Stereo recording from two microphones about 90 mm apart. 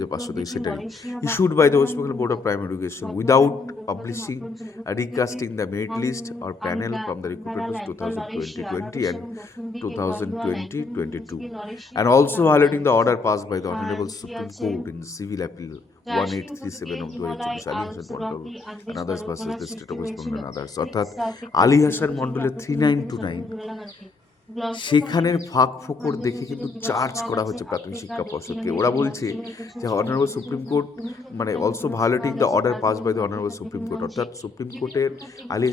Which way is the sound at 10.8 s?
30° left (ahead or behind).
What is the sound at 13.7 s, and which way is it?
Bird, centre (ahead or behind).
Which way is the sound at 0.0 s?
40° left (ahead or behind).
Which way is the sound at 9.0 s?
30° left (ahead or behind).